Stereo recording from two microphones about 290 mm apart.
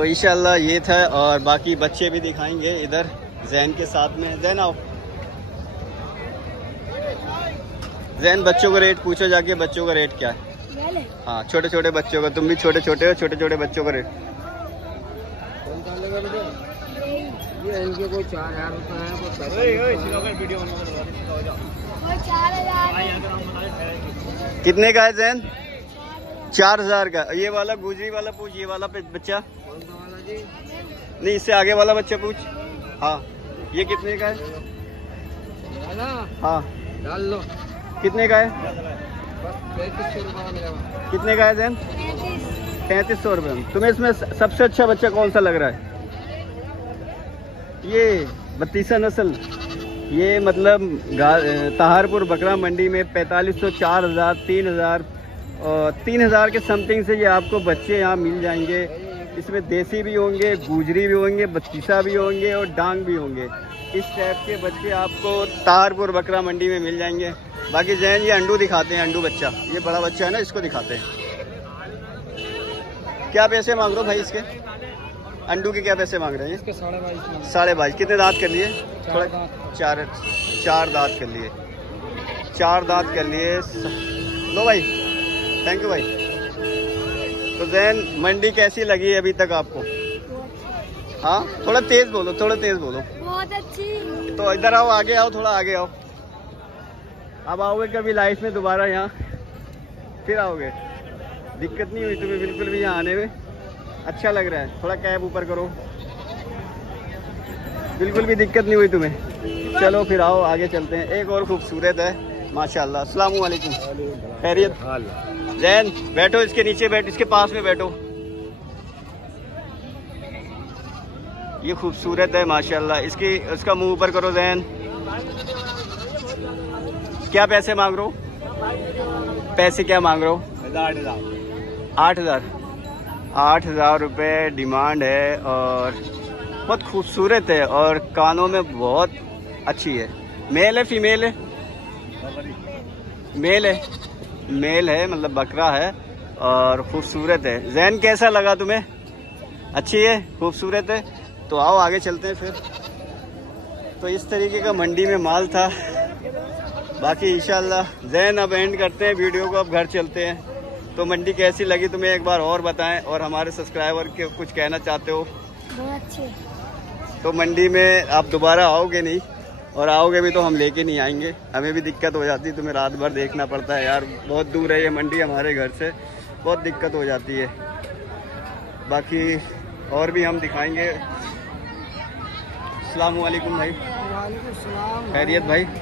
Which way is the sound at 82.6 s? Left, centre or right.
Centre.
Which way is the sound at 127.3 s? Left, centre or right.
Centre.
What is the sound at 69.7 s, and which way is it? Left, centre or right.
Speech, centre.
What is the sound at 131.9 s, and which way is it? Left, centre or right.
Speech, centre.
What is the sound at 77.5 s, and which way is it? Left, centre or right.
Speech, centre.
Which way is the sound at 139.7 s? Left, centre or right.
Centre.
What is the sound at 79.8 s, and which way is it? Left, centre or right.
Speech, centre.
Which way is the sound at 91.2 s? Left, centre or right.
Centre.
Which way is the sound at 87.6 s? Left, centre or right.
Centre.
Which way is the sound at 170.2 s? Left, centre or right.
Centre.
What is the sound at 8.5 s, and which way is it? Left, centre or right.
Speech, centre.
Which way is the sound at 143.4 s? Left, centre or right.
Centre.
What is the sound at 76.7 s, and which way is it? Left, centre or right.
Speech, right.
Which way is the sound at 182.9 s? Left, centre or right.
Centre.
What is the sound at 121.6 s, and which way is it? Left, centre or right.
Speech, centre.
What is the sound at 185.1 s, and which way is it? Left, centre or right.
Speech, centre.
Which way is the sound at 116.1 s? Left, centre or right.
Centre.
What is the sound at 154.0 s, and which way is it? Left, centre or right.
Speech, centre.